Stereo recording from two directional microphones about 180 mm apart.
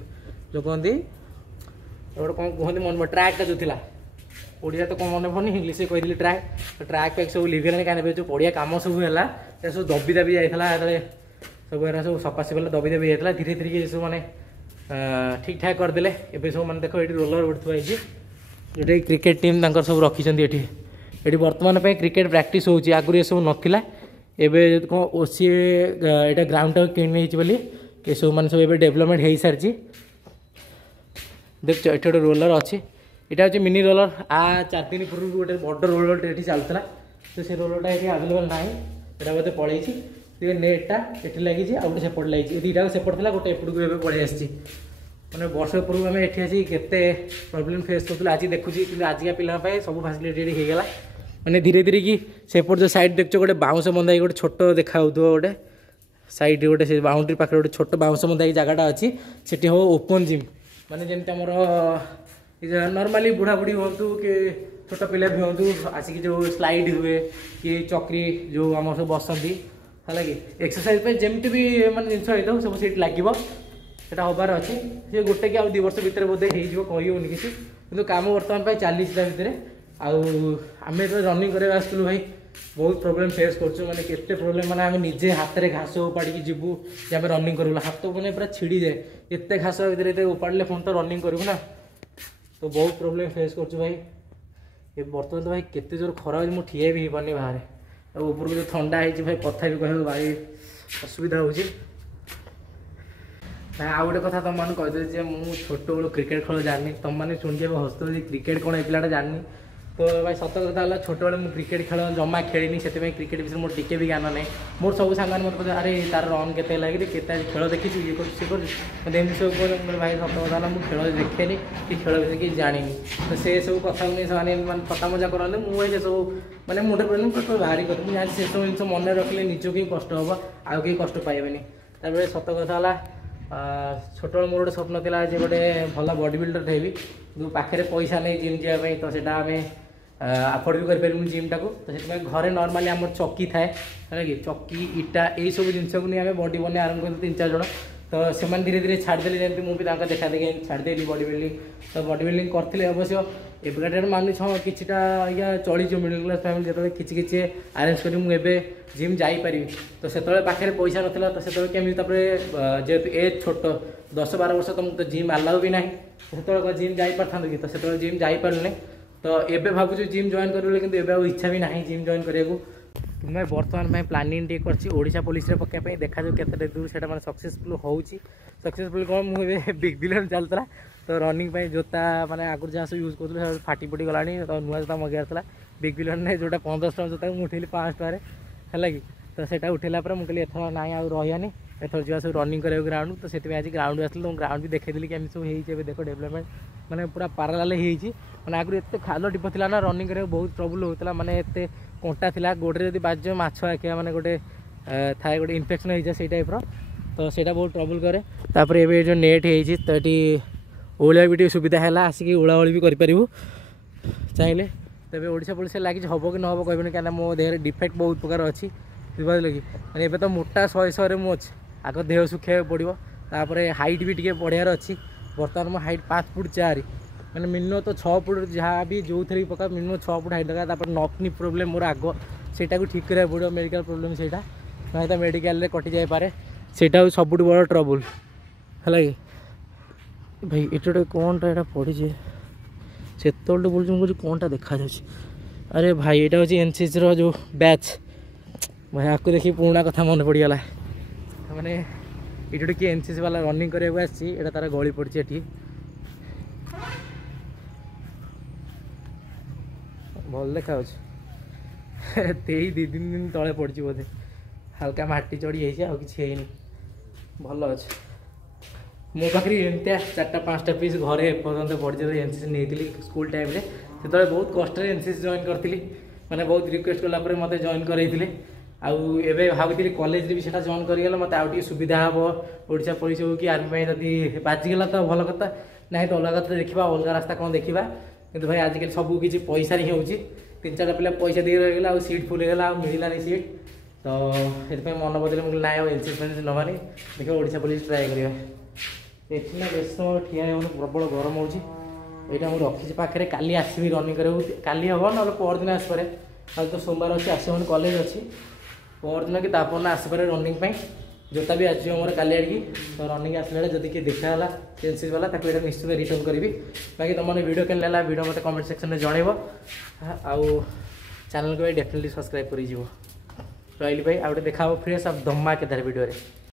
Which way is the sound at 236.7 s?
5° right (ahead or behind).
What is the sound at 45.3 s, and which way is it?
Speech, 15° right (ahead or behind).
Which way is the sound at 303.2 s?
5° left (ahead or behind).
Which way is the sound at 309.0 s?
15° left (ahead or behind).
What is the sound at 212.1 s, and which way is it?
Speech, 45° right (ahead or behind).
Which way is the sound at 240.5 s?
5° right (ahead or behind).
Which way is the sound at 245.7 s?
5° right (ahead or behind).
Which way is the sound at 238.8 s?
25° right (ahead or behind).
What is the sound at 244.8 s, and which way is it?
Speech, 15° right (ahead or behind).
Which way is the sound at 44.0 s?
15° right (ahead or behind).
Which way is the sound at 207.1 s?
30° left (ahead or behind).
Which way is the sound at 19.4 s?
Centre (ahead or behind).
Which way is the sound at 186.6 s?
5° left (ahead or behind).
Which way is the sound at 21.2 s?
20° left (ahead or behind).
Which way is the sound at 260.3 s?
15° left (ahead or behind).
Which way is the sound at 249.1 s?
25° right (ahead or behind).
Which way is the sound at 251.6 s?
10° left (ahead or behind).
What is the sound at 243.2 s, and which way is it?
Speech, centre (ahead or behind).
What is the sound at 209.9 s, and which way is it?
Speech, 30° right (ahead or behind).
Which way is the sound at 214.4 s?
40° right (ahead or behind).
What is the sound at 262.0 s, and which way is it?
Speech, 15° left (ahead or behind).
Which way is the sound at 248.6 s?
10° right (ahead or behind).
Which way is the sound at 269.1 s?
10° left (ahead or behind).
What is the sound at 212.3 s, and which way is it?
Speech, 65° right (ahead or behind).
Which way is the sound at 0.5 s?
25° right (ahead or behind).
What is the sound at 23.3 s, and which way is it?
A man's voice, centre (ahead or behind).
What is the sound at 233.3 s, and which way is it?
Speech, 20° left (ahead or behind).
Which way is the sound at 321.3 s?
Centre (ahead or behind).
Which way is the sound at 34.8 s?
20° right (ahead or behind).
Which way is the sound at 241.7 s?
25° right (ahead or behind).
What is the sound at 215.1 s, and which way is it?
Speech, 15° left (ahead or behind).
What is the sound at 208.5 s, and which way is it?
A man's voice, 10° right (ahead or behind).